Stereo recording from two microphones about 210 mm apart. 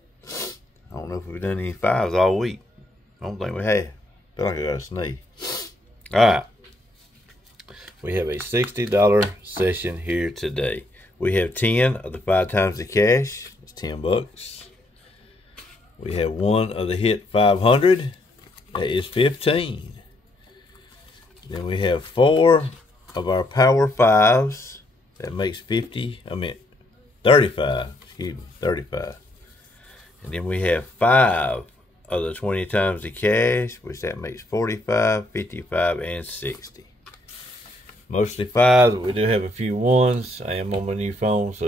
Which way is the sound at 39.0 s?
25° right (ahead or behind).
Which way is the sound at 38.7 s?
10° right (ahead or behind).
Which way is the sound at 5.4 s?
20° left (ahead or behind).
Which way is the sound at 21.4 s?
20° left (ahead or behind).